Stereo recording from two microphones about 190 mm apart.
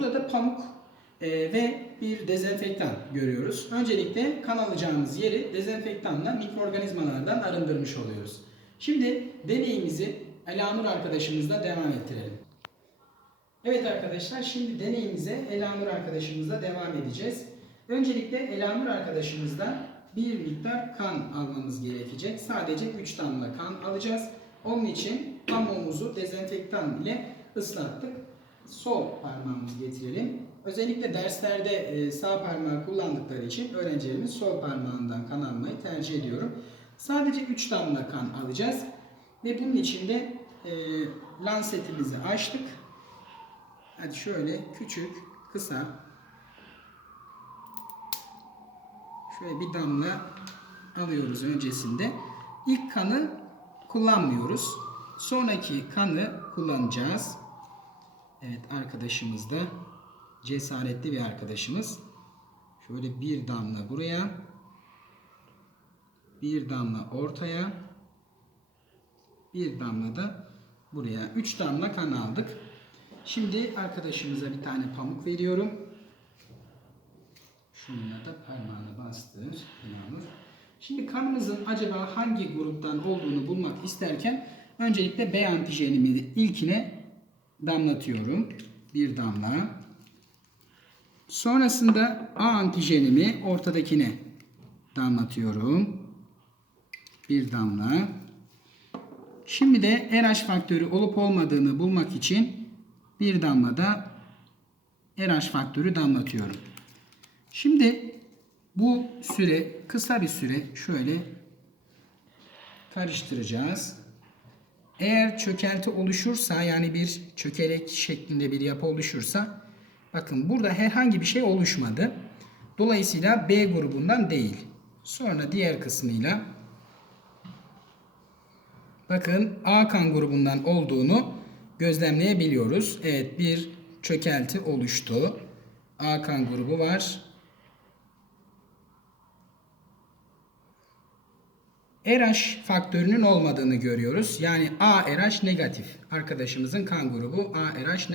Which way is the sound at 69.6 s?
30° left (ahead or behind).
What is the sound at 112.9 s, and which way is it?
Speech, 35° left (ahead or behind).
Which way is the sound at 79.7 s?
15° left (ahead or behind).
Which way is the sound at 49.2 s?
55° left (ahead or behind).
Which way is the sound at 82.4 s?
35° left (ahead or behind).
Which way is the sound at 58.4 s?
40° left (ahead or behind).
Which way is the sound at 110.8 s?
50° left (ahead or behind).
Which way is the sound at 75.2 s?
30° left (ahead or behind).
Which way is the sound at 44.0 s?
50° left (ahead or behind).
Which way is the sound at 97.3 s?
35° left (ahead or behind).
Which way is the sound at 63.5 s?
35° left (ahead or behind).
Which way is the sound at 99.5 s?
40° left (ahead or behind).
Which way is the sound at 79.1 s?
25° left (ahead or behind).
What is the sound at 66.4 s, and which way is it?
Speech, 30° left (ahead or behind).